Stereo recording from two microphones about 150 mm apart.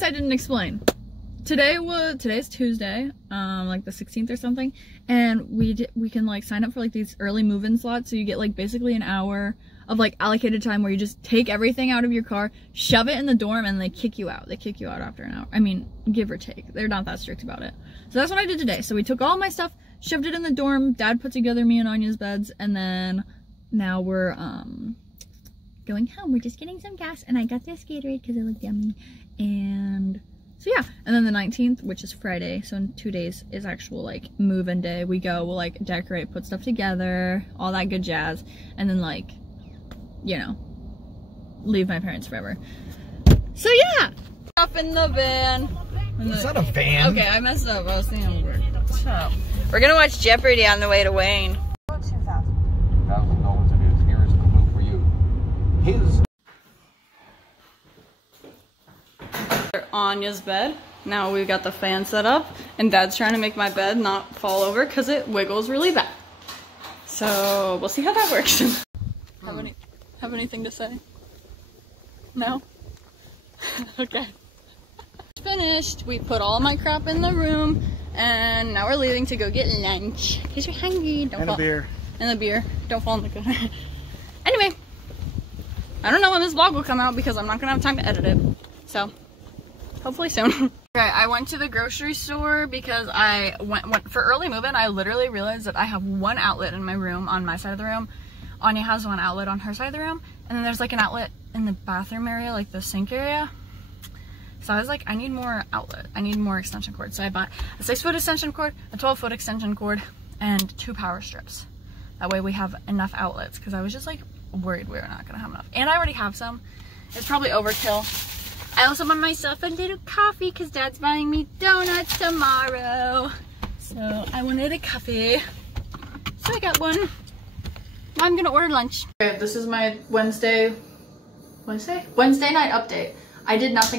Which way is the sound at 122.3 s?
10° right (ahead or behind).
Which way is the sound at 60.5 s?
5° right (ahead or behind).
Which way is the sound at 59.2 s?
5° left (ahead or behind).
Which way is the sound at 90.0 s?
20° right (ahead or behind).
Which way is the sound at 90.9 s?
25° right (ahead or behind).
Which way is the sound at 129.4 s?
Centre (ahead or behind).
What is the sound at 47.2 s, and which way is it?
Music, 40° left (ahead or behind).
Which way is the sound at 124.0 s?
40° right (ahead or behind).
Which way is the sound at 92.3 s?
10° right (ahead or behind).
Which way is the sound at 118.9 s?
20° right (ahead or behind).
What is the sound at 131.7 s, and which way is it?
A woman's voice, centre (ahead or behind).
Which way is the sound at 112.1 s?
15° right (ahead or behind).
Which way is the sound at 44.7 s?
30° left (ahead or behind).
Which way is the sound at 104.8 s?
15° right (ahead or behind).